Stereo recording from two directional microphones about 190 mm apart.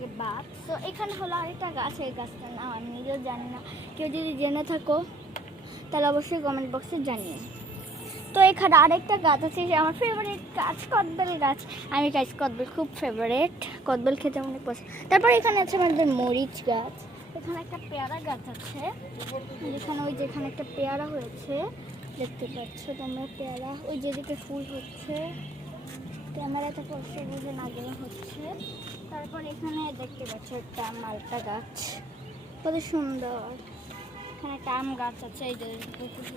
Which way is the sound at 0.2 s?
25° left (ahead or behind).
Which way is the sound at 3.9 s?
10° right (ahead or behind).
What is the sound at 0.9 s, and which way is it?
A woman's voice, 10° right (ahead or behind).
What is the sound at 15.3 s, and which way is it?
A woman's voice, 10° right (ahead or behind).